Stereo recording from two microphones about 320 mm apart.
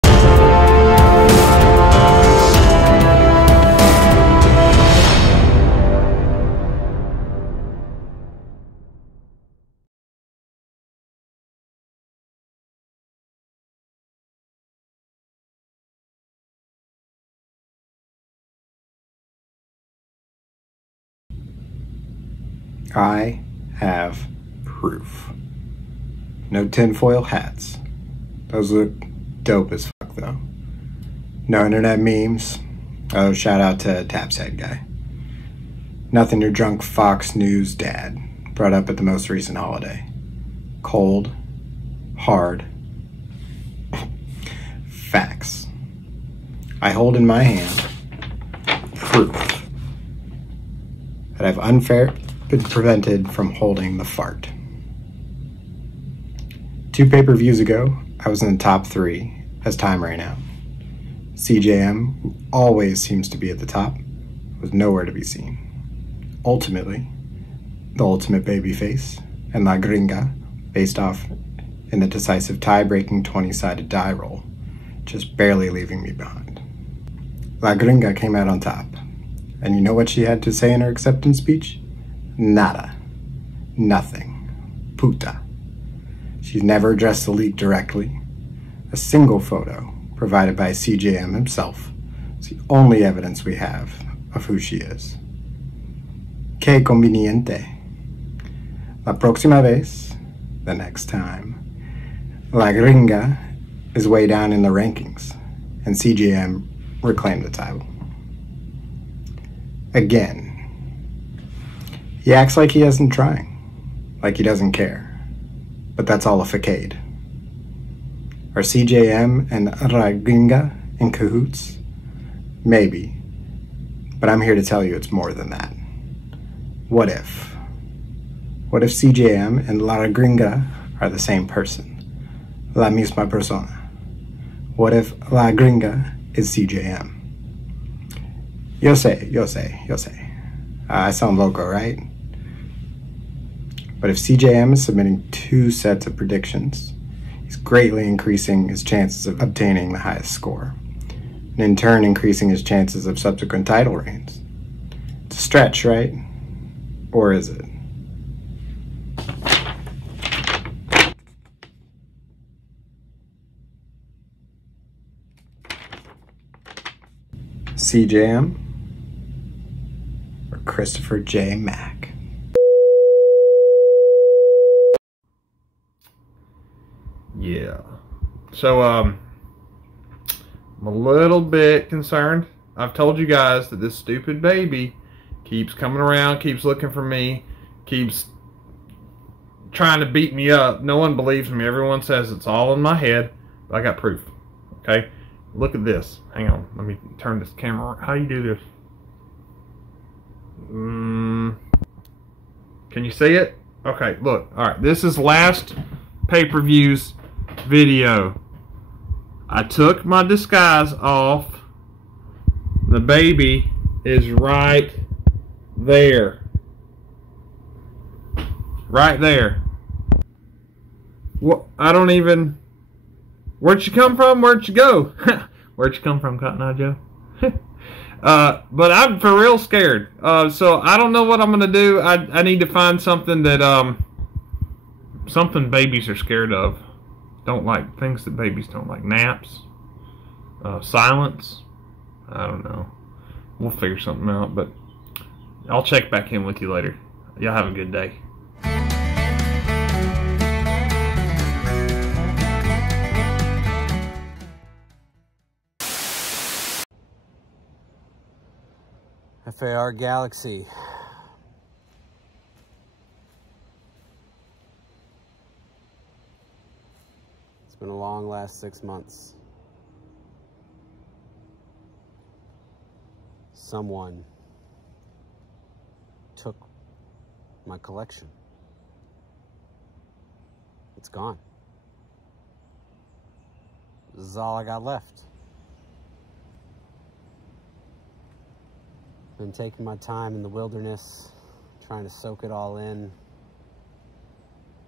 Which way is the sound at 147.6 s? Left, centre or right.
Centre.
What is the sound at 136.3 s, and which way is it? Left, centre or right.
Speech, centre.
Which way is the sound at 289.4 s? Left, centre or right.
Centre.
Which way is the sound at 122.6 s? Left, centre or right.
Centre.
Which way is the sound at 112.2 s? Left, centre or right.
Centre.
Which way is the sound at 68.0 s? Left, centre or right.
Centre.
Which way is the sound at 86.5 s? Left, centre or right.
Centre.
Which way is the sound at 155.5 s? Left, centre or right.
Centre.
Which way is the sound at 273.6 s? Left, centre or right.
Centre.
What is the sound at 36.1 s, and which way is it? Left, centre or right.
Speech, centre.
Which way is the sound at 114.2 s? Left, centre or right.
Centre.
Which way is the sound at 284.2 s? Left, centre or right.
Centre.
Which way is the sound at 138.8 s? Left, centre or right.
Centre.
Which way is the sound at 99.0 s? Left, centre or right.
Centre.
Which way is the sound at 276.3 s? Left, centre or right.
Centre.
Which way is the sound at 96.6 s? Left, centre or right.
Centre.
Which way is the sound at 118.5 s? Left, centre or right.
Centre.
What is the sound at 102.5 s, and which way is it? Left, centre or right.
Speech, centre.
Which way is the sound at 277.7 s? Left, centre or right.
Centre.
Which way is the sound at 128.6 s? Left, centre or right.
Centre.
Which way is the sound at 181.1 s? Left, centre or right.
Centre.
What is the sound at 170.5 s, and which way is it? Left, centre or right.
Speech, centre.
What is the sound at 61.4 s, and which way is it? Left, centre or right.
Speech, centre.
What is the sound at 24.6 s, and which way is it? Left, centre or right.
Whispering, centre.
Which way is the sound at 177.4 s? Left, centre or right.
Centre.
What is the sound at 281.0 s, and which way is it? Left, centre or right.
Speech, centre.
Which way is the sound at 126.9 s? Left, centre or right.
Centre.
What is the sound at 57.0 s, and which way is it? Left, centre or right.
Speech, centre.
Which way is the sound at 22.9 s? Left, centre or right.
Centre.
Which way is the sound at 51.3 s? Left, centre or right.
Centre.